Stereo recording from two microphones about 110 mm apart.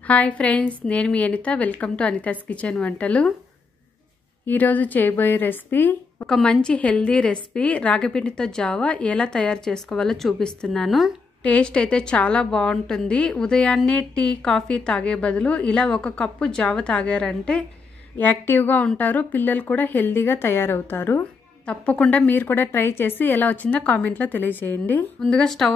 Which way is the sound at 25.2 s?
5° left (ahead or behind).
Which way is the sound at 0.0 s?
15° left (ahead or behind).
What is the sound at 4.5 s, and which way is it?
A woman's voice, 15° left (ahead or behind).